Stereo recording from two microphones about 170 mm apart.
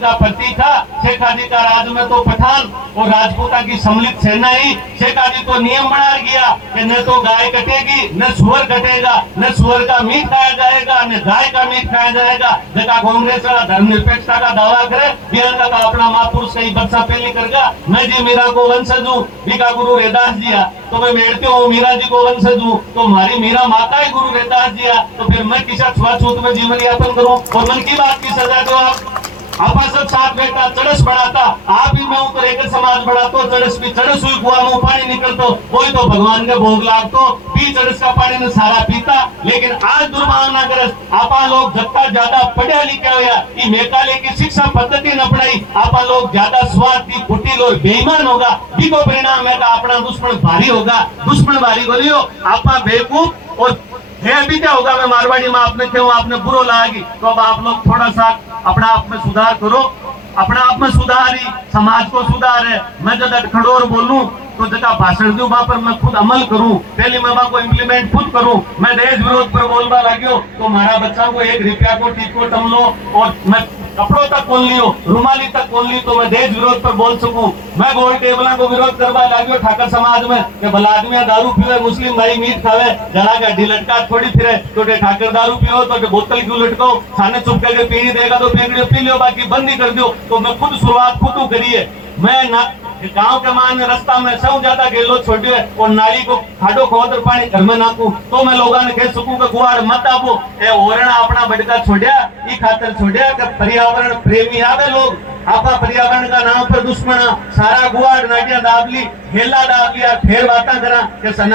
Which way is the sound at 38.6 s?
30° right (ahead or behind).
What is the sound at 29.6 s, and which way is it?
Speech, 30° right (ahead or behind).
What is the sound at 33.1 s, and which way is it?
Speech, 35° right (ahead or behind).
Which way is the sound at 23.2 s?
35° right (ahead or behind).